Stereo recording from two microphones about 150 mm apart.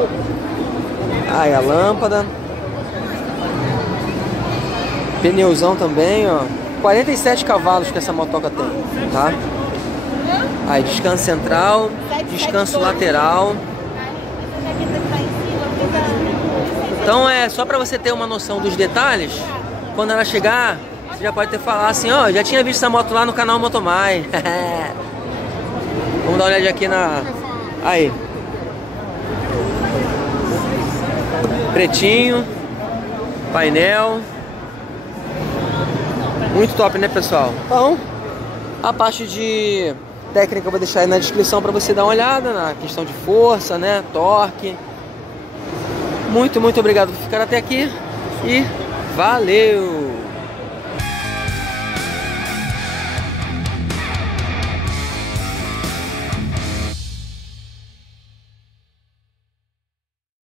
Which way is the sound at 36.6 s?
10° right (ahead or behind).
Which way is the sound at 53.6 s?
Centre (ahead or behind).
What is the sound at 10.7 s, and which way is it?
Speech, 10° right (ahead or behind).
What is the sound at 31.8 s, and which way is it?
Speech, 10° right (ahead or behind).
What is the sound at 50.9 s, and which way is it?
Music, centre (ahead or behind).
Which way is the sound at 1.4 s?
Centre (ahead or behind).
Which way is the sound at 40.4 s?
20° right (ahead or behind).